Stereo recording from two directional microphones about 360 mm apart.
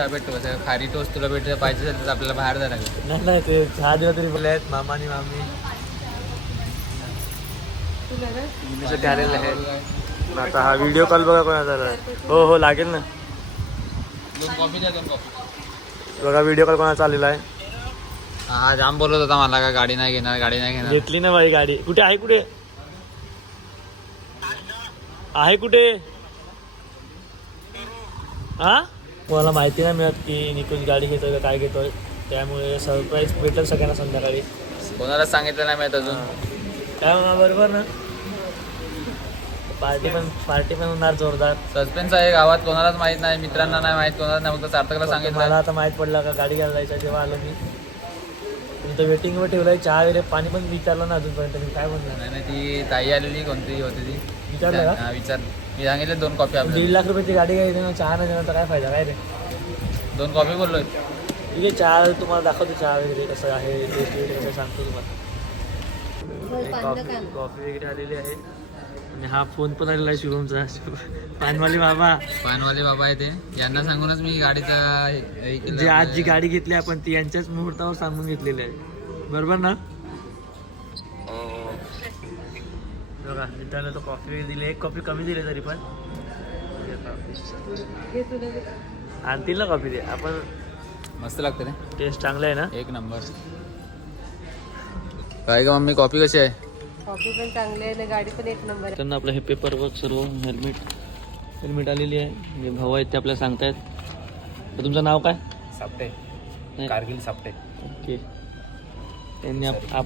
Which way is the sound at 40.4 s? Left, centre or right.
Centre.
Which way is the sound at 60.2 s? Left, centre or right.
Centre.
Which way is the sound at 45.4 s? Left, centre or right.
Centre.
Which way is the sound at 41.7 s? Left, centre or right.
Centre.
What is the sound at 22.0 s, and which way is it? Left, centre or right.
Speech, centre.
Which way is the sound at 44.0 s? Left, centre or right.
Centre.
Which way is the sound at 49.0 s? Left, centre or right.
Centre.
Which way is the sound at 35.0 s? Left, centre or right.
Centre.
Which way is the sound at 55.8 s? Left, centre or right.
Centre.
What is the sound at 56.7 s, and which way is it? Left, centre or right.
Speech, centre.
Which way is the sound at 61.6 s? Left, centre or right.
Centre.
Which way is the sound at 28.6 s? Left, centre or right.
Centre.